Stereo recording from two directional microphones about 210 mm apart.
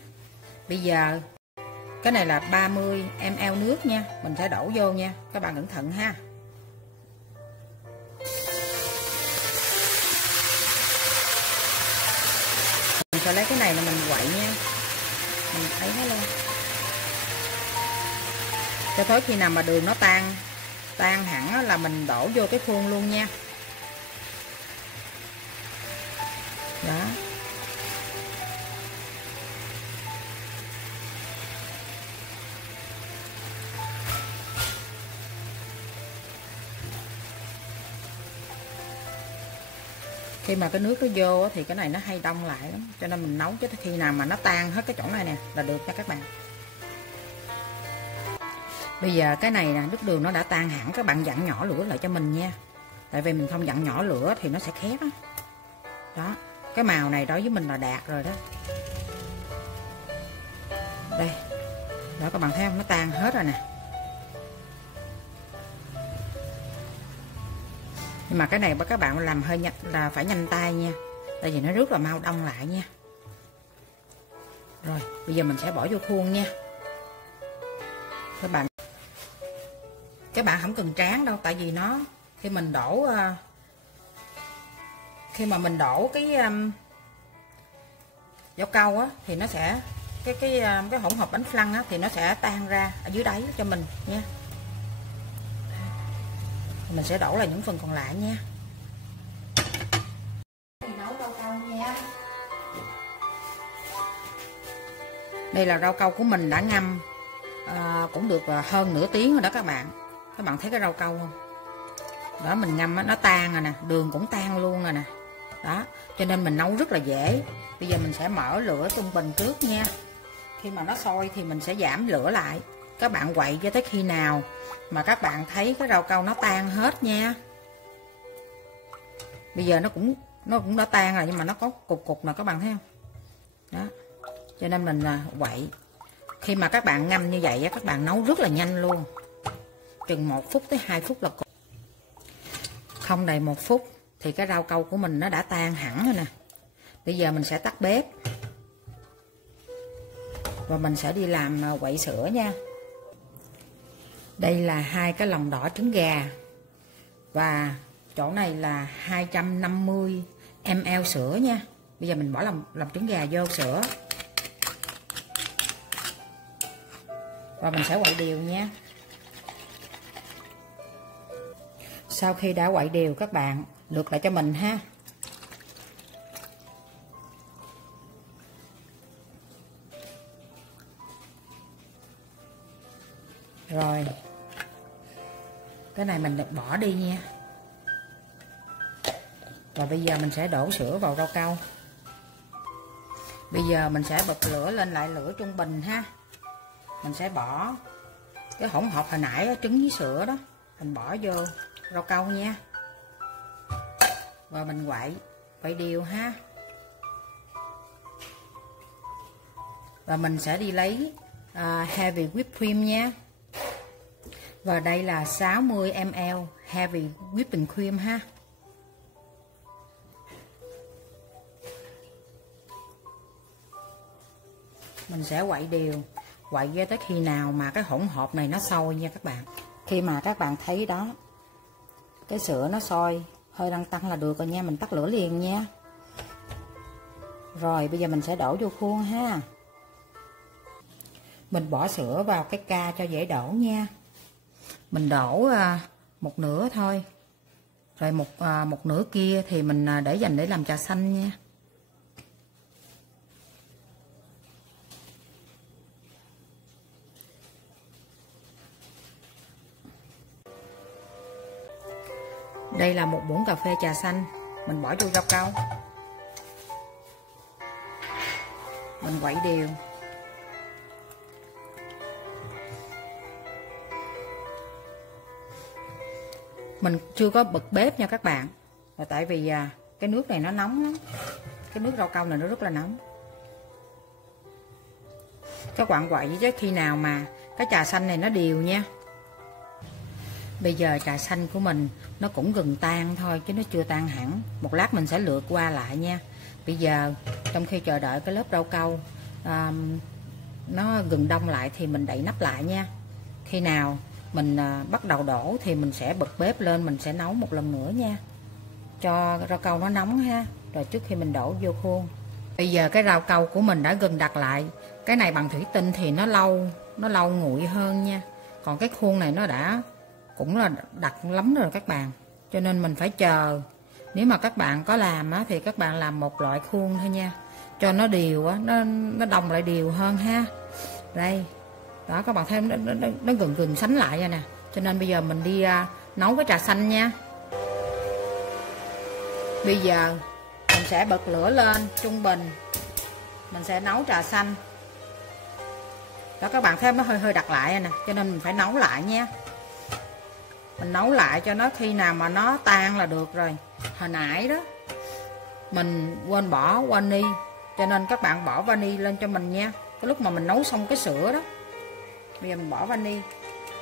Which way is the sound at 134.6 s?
55° left (ahead or behind).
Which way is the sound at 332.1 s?
45° right (ahead or behind).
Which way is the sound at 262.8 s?
45° left (ahead or behind).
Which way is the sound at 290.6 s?
50° left (ahead or behind).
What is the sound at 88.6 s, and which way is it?
Speech, 55° left (ahead or behind).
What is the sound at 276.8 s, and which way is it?
A woman's voice, 55° left (ahead or behind).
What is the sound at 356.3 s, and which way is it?
Speech, 50° left (ahead or behind).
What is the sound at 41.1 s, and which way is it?
Speech, 50° left (ahead or behind).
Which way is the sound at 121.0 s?
50° left (ahead or behind).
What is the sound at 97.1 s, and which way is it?
Speech, 50° left (ahead or behind).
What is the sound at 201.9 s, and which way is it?
Speech, 55° left (ahead or behind).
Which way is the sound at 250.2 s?
60° right (ahead or behind).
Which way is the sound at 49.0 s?
60° left (ahead or behind).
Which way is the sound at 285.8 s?
55° left (ahead or behind).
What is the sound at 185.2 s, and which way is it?
Music, 40° right (ahead or behind).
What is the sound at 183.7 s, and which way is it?
Speech, 50° right (ahead or behind).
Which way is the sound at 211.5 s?
40° left (ahead or behind).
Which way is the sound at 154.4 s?
40° right (ahead or behind).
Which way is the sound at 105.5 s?
55° left (ahead or behind).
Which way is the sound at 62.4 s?
55° left (ahead or behind).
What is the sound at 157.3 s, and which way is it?
A woman's voice, 50° right (ahead or behind).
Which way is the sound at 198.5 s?
55° left (ahead or behind).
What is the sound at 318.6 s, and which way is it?
A woman's voice, 55° right (ahead or behind).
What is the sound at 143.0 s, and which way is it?
A woman's voice, 55° left (ahead or behind).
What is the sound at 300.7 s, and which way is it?
Speech, 45° left (ahead or behind).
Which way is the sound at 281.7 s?
55° left (ahead or behind).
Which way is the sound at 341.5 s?
55° left (ahead or behind).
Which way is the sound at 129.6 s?
55° left (ahead or behind).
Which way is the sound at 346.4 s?
55° left (ahead or behind).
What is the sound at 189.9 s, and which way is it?
Speech, 55° right (ahead or behind).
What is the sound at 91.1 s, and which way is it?
Speech, 50° left (ahead or behind).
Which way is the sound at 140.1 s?
50° left (ahead or behind).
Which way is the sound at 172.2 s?
40° right (ahead or behind).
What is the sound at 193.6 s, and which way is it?
Speech, 60° left (ahead or behind).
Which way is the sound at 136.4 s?
55° left (ahead or behind).